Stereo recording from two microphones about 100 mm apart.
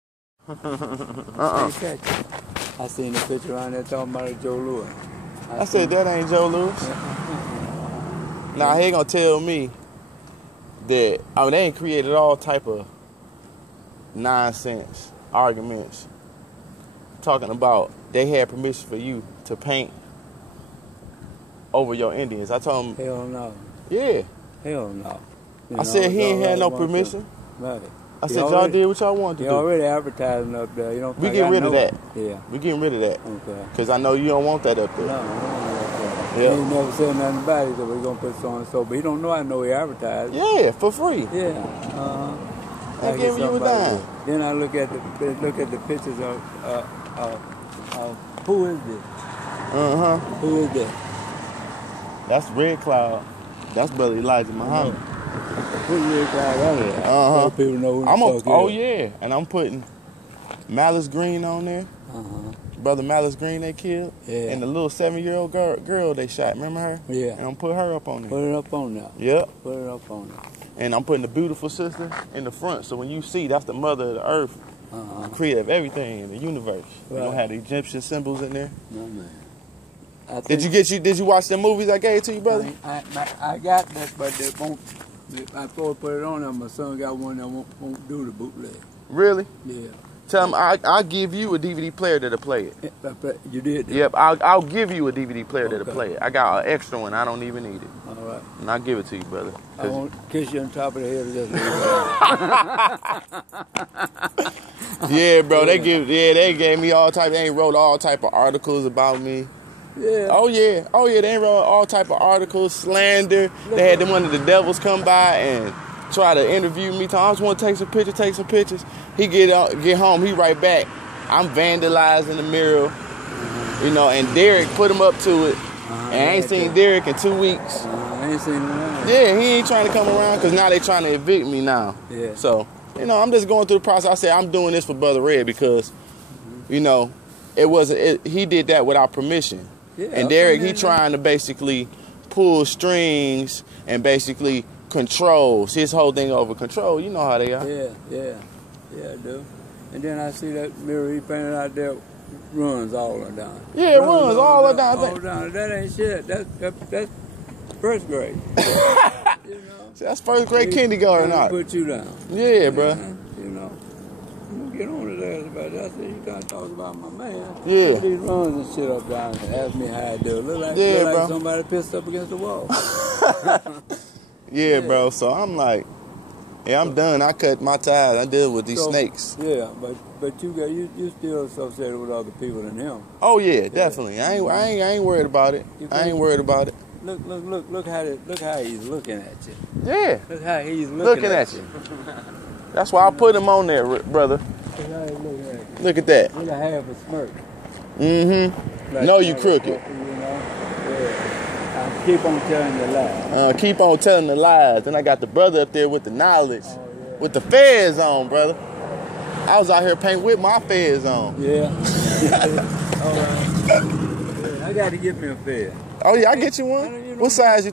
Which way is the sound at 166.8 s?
40° right (ahead or behind).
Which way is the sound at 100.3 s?
5° right (ahead or behind).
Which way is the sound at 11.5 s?
85° right.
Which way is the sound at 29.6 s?
30° right (ahead or behind).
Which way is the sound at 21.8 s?
75° right (ahead or behind).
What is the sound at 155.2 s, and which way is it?
Speech, 20° right (ahead or behind).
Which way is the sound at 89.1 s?
40° right (ahead or behind).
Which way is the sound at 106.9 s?
90° right.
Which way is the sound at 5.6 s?
90° right.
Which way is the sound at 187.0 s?
30° right (ahead or behind).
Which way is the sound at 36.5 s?
30° right (ahead or behind).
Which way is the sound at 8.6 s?
90° right.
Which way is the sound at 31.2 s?
90° right.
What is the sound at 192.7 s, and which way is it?
Speech, 50° right (ahead or behind).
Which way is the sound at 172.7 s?
90° right.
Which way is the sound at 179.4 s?
60° right (ahead or behind).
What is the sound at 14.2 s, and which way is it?
Speech, 85° right.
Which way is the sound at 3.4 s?
25° right (ahead or behind).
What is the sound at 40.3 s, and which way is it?
Speech, 90° right.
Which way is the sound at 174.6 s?
90° right.